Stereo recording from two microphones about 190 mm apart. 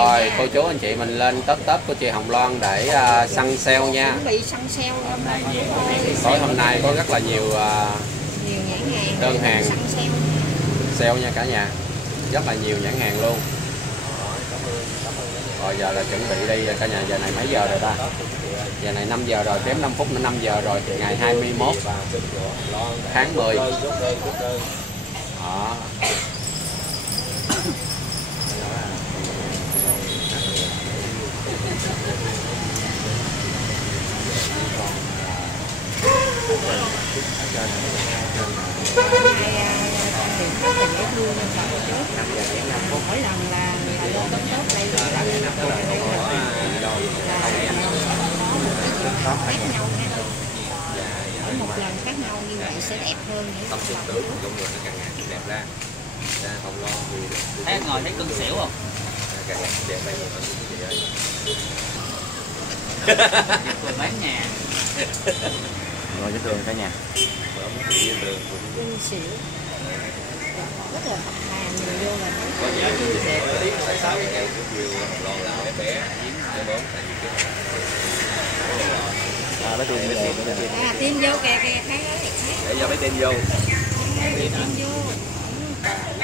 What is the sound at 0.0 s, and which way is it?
Speech, 20° right (ahead or behind).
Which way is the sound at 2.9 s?
15° right (ahead or behind).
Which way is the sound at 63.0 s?
5° right (ahead or behind).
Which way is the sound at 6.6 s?
20° right (ahead or behind).